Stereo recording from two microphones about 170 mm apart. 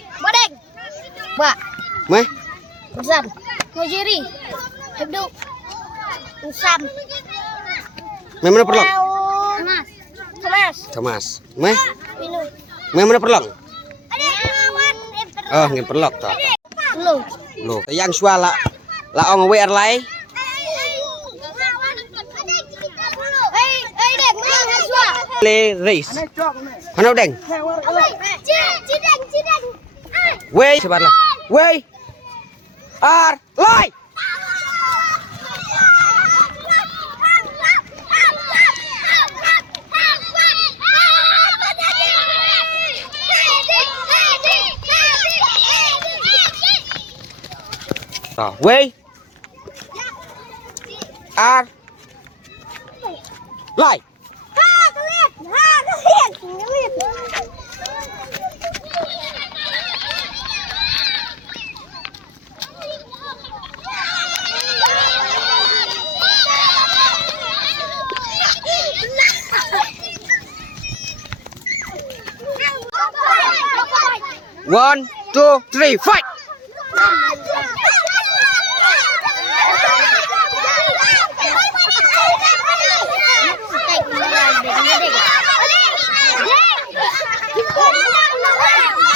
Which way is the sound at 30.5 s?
Centre (ahead or behind).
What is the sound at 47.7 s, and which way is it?
Clip-clop, 65° right (ahead or behind).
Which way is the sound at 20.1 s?
65° right (ahead or behind).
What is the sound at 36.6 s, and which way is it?
Children playing, 70° right (ahead or behind).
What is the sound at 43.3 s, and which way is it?
Children playing, 50° right (ahead or behind).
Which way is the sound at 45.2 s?
55° left (ahead or behind).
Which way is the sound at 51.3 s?
10° left (ahead or behind).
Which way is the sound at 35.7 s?
50° right (ahead or behind).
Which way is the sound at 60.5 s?
5° right (ahead or behind).